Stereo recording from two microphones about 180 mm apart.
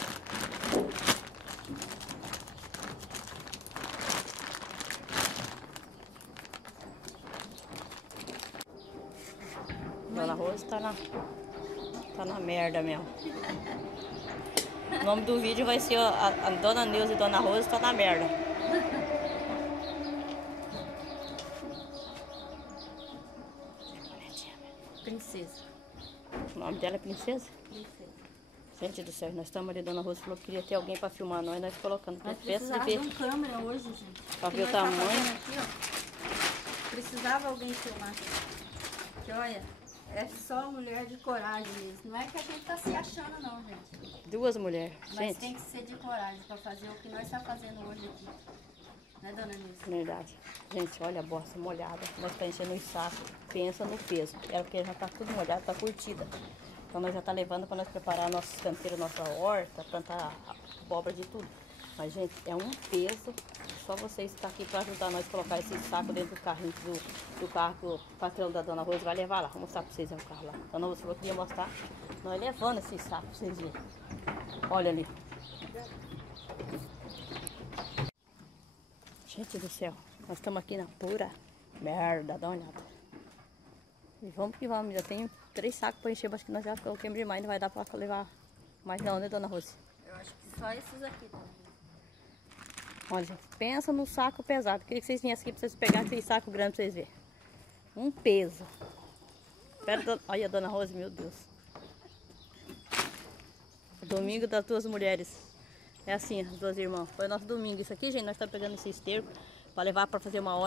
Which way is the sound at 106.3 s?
5° left (ahead or behind).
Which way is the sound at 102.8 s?
5° left (ahead or behind).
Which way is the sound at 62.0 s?
15° left (ahead or behind).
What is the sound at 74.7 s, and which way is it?
Speech, 15° left (ahead or behind).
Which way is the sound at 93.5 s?
15° left (ahead or behind).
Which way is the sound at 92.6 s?
15° left (ahead or behind).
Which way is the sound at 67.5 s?
15° left (ahead or behind).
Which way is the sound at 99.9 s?
10° left (ahead or behind).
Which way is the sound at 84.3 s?
15° left (ahead or behind).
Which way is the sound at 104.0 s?
5° right (ahead or behind).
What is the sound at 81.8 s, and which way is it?
Speech, 20° left (ahead or behind).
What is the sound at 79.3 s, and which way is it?
Speech, 10° left (ahead or behind).